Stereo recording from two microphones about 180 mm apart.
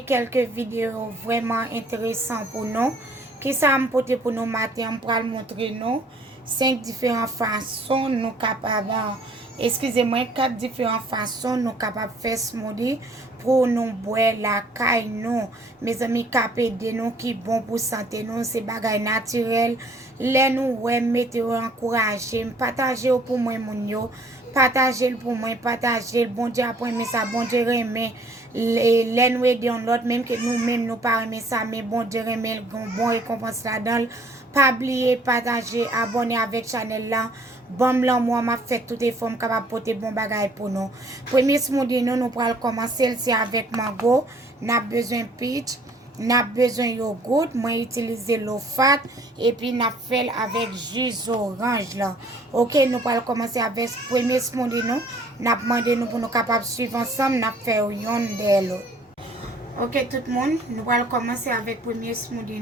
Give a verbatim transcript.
Quelques vidéos vraiment intéressantes pour nous. Qui ça me porte pour nous matin pour montrer nous cinq différentes façons nous capables excusez-moi quatre différentes façons nous capables faire smoothie pour nous boire la caille nous mes amis capé de nous qui bon pour santé nous c'est bagay naturel les nous ouais mettez encourager partager pour moi mon yo partager pour moi partager bon Dieu après mais ça bon Dieu remet les les nous aider l'autre même que nous même nous pas aimer ça mais bon Dieu remet bon récompense là-dedans pas oublier partager abonner avec channel là bon là moi m'a fait toutes les formes capable porter bon bagage pour nous premier smoothie nous nous pral commencer c'est avec mango n'a besoin peach n'a besoin yogourt moi utiliser l'eau fat et puis n'a fait avec jus orange là OK nous pral commencer avec premier smoothie nous n'a demandé nous pour nous capable suivre ensemble n'a fait yon d'elle OK tout le monde nous allons commencer avec premier smoothie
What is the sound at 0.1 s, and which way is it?
Speech, 15° right (ahead or behind).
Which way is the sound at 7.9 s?
30° right (ahead or behind).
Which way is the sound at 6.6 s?
20° right (ahead or behind).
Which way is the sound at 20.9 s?
15° right (ahead or behind).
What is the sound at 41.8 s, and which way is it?
A woman's voice, 20° right (ahead or behind).